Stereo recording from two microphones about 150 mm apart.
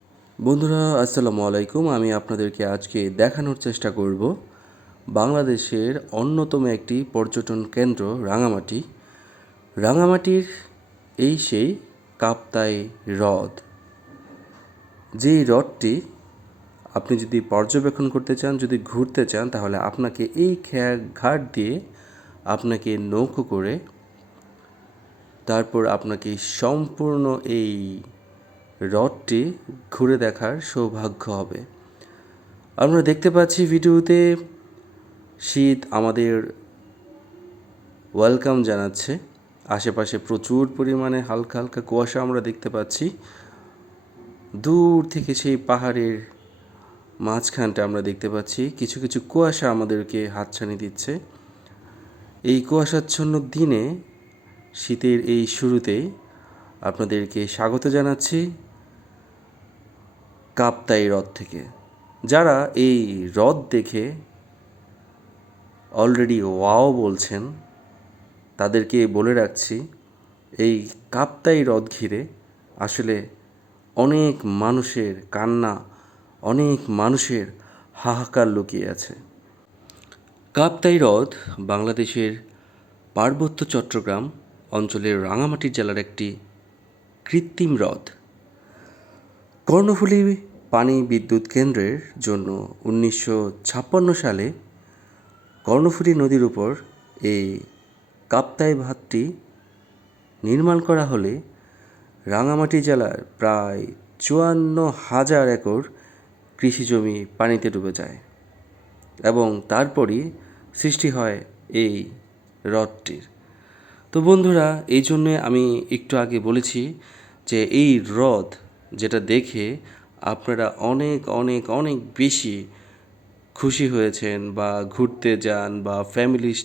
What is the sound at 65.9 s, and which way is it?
A man's voice, 5° right (ahead or behind).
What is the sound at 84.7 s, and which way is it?
Speech, 5° right (ahead or behind).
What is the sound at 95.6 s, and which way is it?
A man's voice, 20° right (ahead or behind).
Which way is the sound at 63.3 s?
10° right (ahead or behind).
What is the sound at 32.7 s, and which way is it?
Speech, 10° right (ahead or behind).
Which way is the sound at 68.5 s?
10° right (ahead or behind).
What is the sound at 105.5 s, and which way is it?
A man's voice, 10° right (ahead or behind).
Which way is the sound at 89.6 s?
20° right (ahead or behind).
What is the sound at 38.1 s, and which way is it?
Speech, 10° right (ahead or behind).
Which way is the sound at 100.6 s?
5° right (ahead or behind).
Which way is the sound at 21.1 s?
15° right (ahead or behind).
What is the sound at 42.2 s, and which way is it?
Speech, 5° right (ahead or behind).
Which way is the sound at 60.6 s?
10° right (ahead or behind).